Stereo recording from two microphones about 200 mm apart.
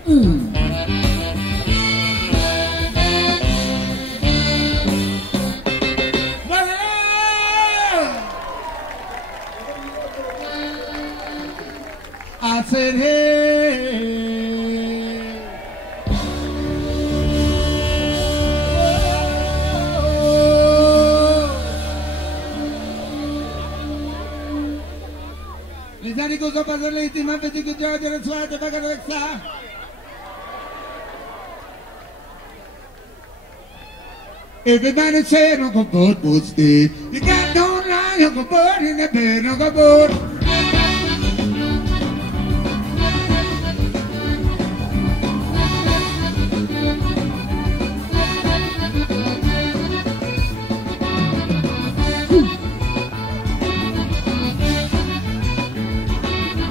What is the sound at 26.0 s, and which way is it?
A man's voice, 30° left (ahead or behind).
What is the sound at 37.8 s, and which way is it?
Music, 35° left (ahead or behind).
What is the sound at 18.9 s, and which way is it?
Music, 30° left (ahead or behind).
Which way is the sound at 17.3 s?
30° left (ahead or behind).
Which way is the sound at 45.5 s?
30° left (ahead or behind).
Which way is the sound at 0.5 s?
25° left (ahead or behind).